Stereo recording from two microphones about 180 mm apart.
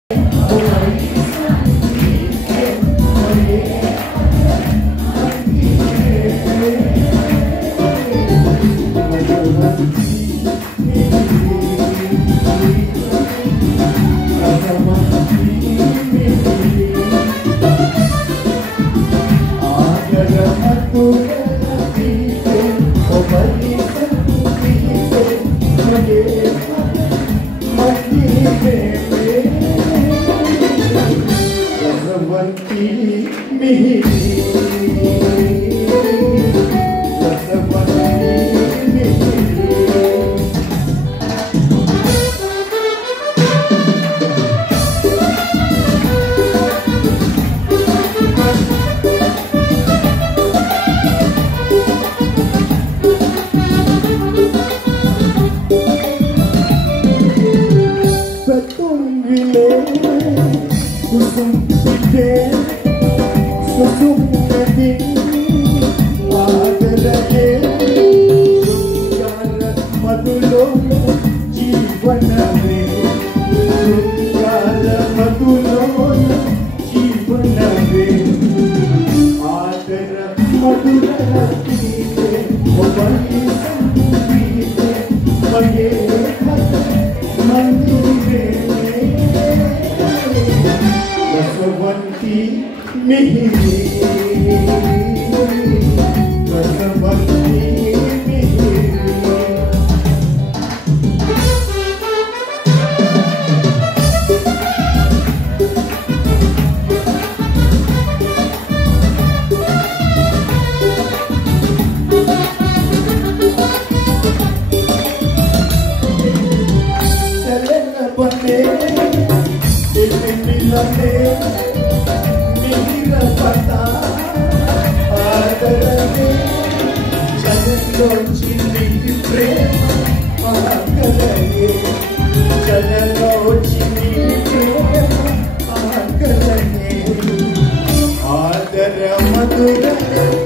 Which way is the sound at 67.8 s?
30° right (ahead or behind).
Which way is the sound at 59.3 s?
45° right (ahead or behind).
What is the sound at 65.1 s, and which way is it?
Music, 25° right (ahead or behind).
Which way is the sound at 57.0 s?
65° right (ahead or behind).